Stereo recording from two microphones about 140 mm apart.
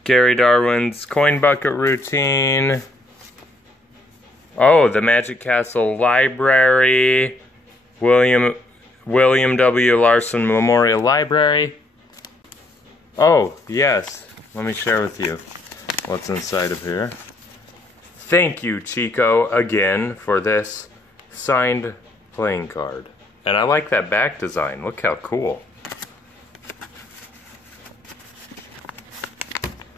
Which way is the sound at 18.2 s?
15° left (ahead or behind).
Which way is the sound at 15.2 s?
25° left (ahead or behind).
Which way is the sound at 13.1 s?
20° left (ahead or behind).